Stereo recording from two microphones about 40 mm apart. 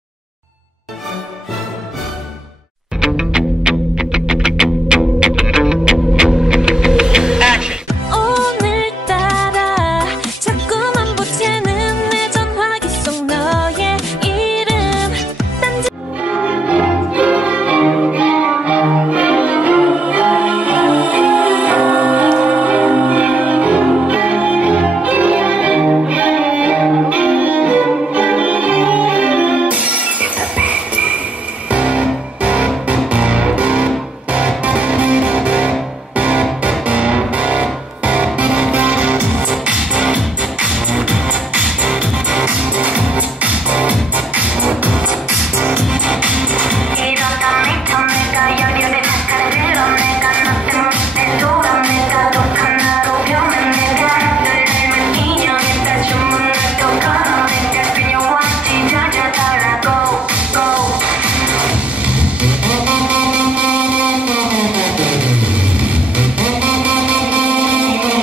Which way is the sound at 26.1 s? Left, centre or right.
Right.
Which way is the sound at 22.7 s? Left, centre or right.
Right.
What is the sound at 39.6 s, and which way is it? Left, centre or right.
Music, right.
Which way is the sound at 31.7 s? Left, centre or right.
Right.